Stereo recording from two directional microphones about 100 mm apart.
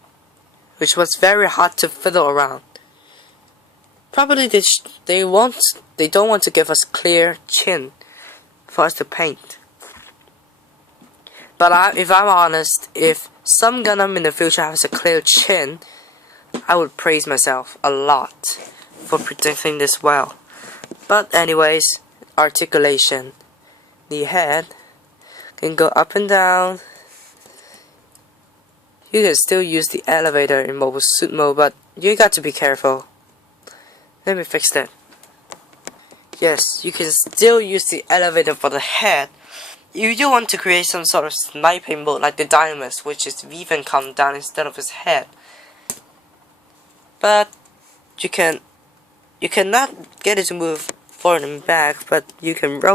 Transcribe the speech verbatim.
which was very hard to fiddle around. Probably they sh they won't they don't want to give us clear chin for us to paint. But I, if I'm honest, if some Gundam in the future has a clear chin, I would praise myself a lot for predicting this well. But anyways, articulation. The head can go up and down. You can still use the elevator in Mobile Suit Mode, but you got to be careful. Let me fix that. Yes, you can still use the elevator for the head. If you want to create some sort of sniping mode like the Dynamis, which is even come down instead of his head. But you can you cannot get it to move forward and back, but you can roll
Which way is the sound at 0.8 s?
30° left (ahead or behind).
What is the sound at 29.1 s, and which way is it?
Speech, 35° left (ahead or behind).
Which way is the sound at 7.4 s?
25° left (ahead or behind).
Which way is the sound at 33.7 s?
35° left (ahead or behind).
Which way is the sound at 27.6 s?
35° left (ahead or behind).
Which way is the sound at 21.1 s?
25° left (ahead or behind).